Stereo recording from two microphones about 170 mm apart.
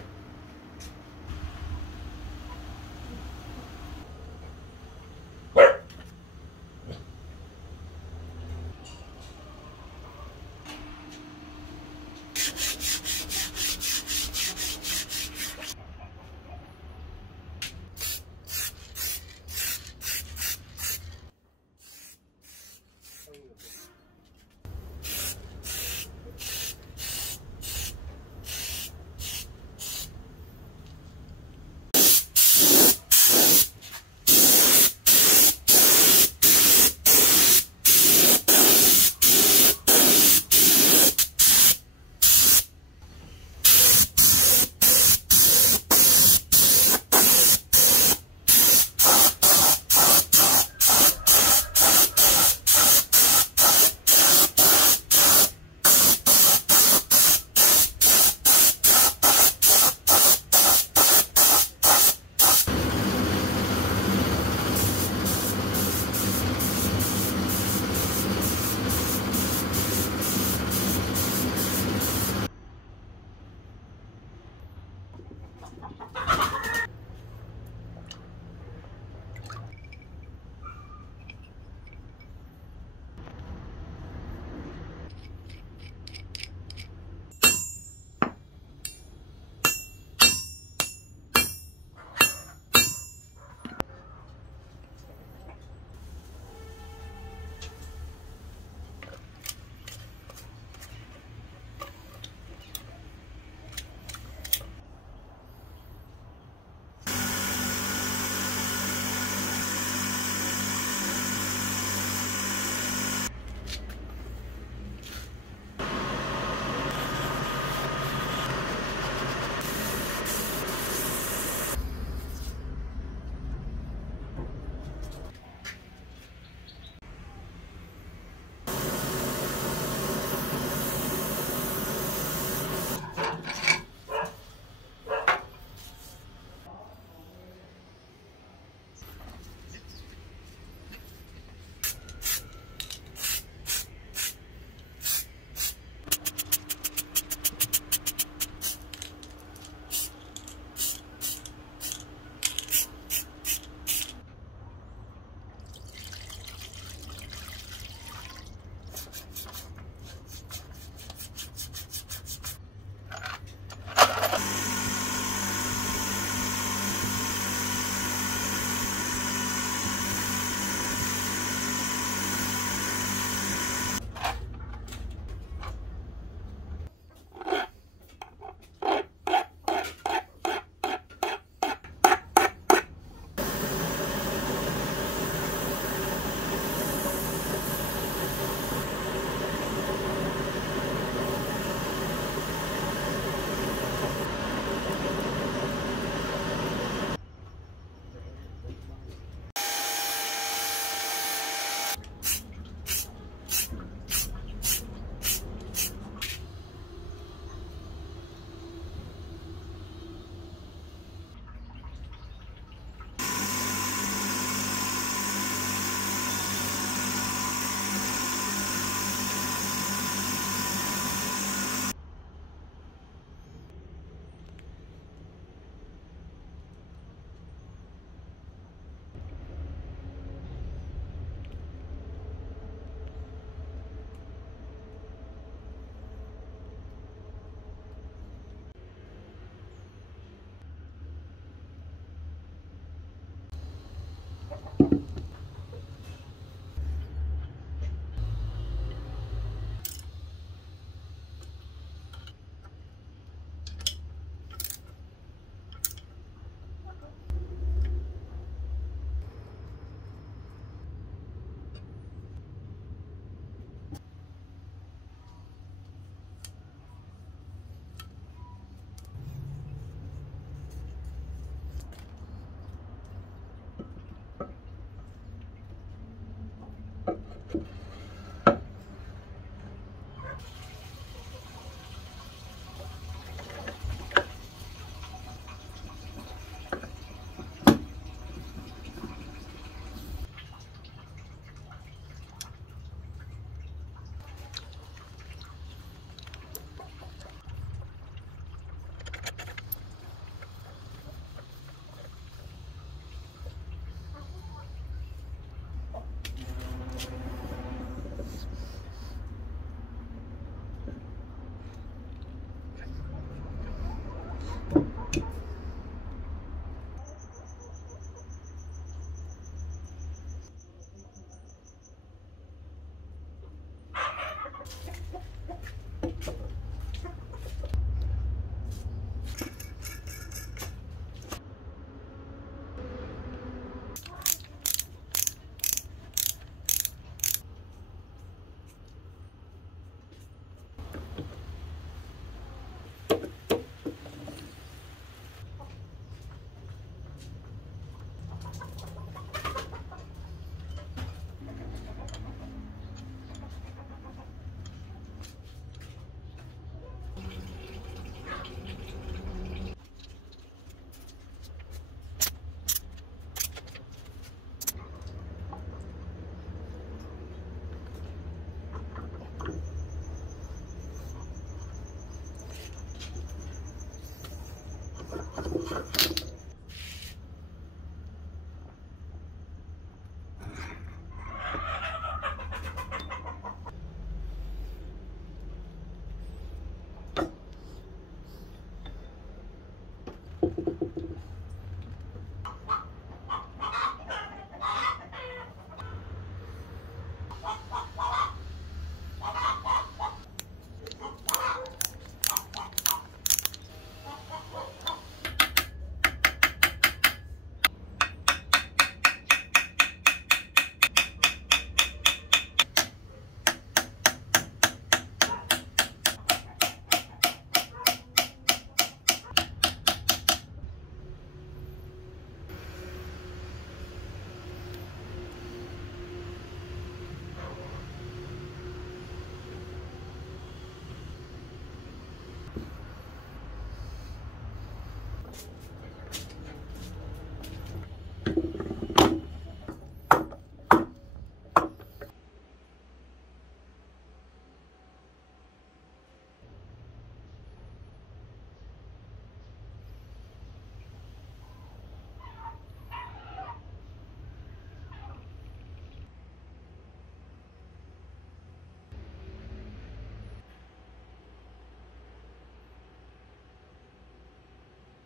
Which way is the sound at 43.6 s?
10° right (ahead or behind).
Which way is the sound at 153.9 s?
40° right (ahead or behind).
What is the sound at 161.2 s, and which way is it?
Rub, 15° right (ahead or behind).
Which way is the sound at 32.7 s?
20° right (ahead or behind).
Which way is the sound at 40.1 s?
Centre (ahead or behind).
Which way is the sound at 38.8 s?
Centre (ahead or behind).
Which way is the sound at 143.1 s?
10° right (ahead or behind).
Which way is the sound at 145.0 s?
25° right (ahead or behind).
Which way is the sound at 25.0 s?
10° right (ahead or behind).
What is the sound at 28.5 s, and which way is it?
Rub, centre (ahead or behind).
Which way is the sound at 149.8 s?
30° right (ahead or behind).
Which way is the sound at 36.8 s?
15° right (ahead or behind).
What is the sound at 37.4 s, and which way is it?
Spray, centre (ahead or behind).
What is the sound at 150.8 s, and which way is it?
Spray, 30° right (ahead or behind).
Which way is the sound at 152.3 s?
50° right (ahead or behind).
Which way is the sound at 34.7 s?
10° right (ahead or behind).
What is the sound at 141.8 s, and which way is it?
Rub, 10° right (ahead or behind).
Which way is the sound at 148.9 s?
60° right (ahead or behind).